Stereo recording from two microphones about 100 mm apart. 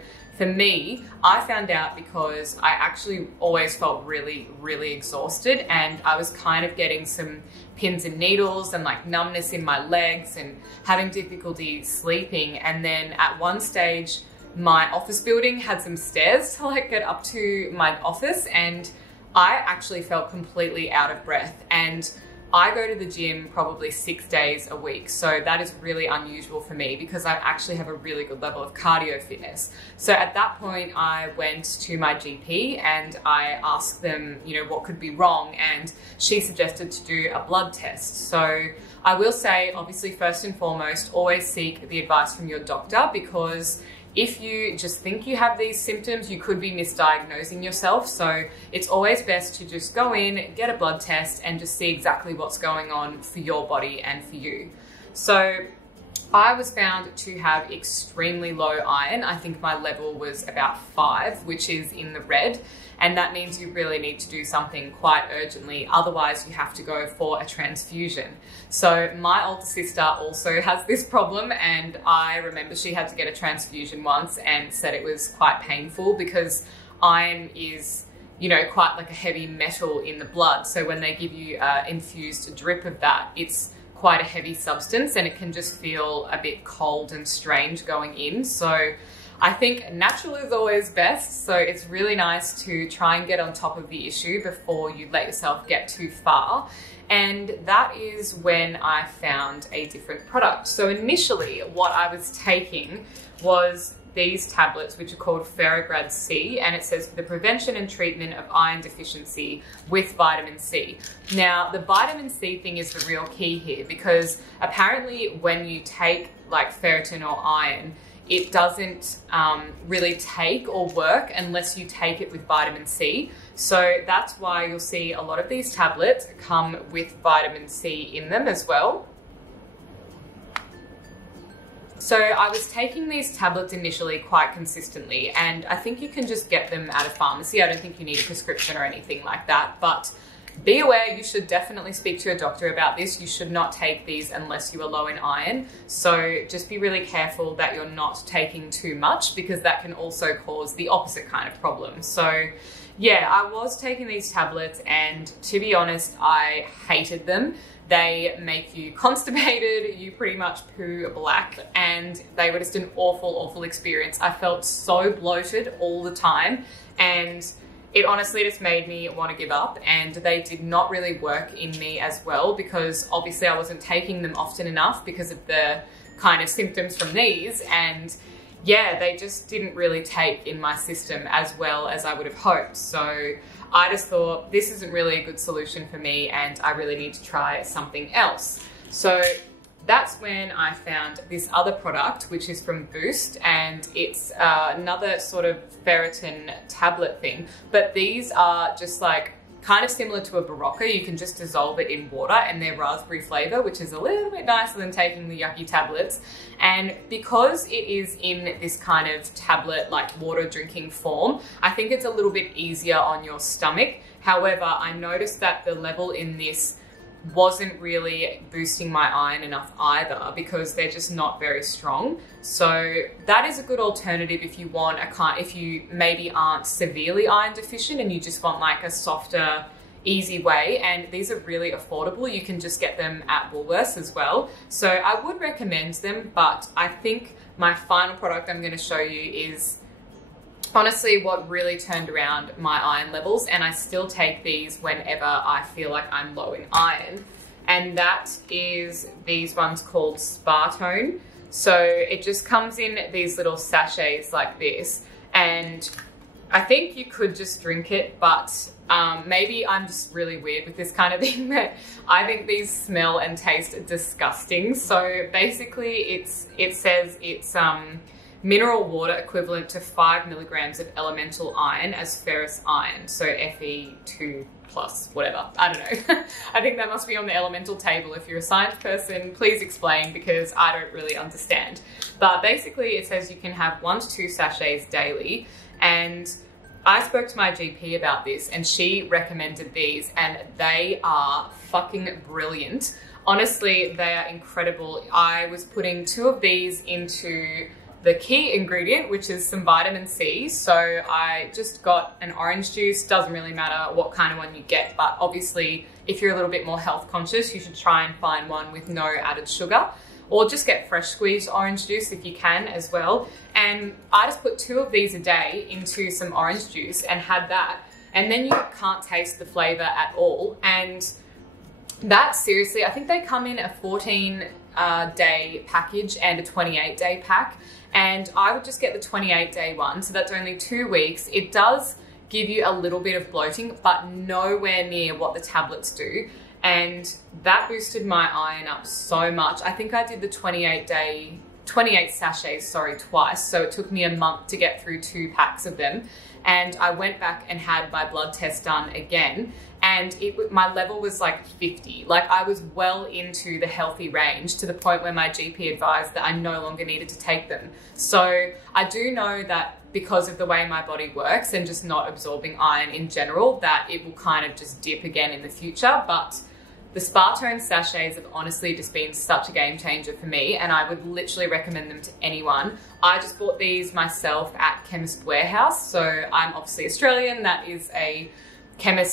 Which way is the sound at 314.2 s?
15° left (ahead or behind).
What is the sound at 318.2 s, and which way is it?
Speech, 15° right (ahead or behind).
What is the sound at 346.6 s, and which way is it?
A woman's voice, 15° left (ahead or behind).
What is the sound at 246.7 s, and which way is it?
A woman's voice, 20° right (ahead or behind).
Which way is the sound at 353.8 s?
15° left (ahead or behind).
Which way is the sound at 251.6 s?
10° left (ahead or behind).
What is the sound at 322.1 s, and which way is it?
A woman's voice, 15° left (ahead or behind).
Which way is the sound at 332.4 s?
20° left (ahead or behind).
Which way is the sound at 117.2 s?
15° left (ahead or behind).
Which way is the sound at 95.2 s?
15° left (ahead or behind).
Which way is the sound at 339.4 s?
10° left (ahead or behind).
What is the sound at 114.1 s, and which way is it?
A woman's voice, 15° left (ahead or behind).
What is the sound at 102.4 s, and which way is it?
A woman's voice, 15° left (ahead or behind).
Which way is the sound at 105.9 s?
15° left (ahead or behind).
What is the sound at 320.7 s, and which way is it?
A woman's voice, 20° left (ahead or behind).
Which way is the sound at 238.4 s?
15° left (ahead or behind).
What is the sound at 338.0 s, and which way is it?
A woman's voice, 15° right (ahead or behind).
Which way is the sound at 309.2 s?
15° left (ahead or behind).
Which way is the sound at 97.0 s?
15° left (ahead or behind).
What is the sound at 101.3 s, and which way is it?
Speech, 20° right (ahead or behind).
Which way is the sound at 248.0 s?
15° left (ahead or behind).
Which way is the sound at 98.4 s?
10° left (ahead or behind).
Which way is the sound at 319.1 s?
Centre (ahead or behind).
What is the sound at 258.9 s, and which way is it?
A woman's voice, 5° left (ahead or behind).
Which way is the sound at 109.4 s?
15° left (ahead or behind).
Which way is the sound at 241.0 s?
15° left (ahead or behind).